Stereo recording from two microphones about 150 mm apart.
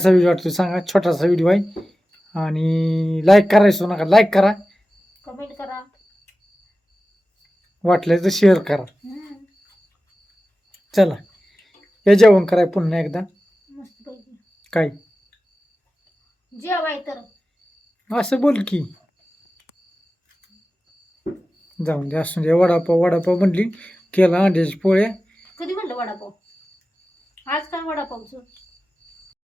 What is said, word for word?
Video वाटतो सांगा, छोटासा व्हिडिओ आहे आणि लाईक करायचो नका, लाईक करा, कमेंट करा, वाटलं तर शेअर करा. चला या जेवण कराय पुन्हा एकदा काय जेवाय तर असं बोल की जाऊन दे असू दे. वडापाव वडापाव म्हणली केला अंड्याची पोळ्या. कधी म्हणलं वडापाव? आज काय वडापावचं?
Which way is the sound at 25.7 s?
10° left (ahead or behind).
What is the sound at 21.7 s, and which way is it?
Speech, 10° left (ahead or behind).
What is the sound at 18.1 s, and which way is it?
Speech, 5° left (ahead or behind).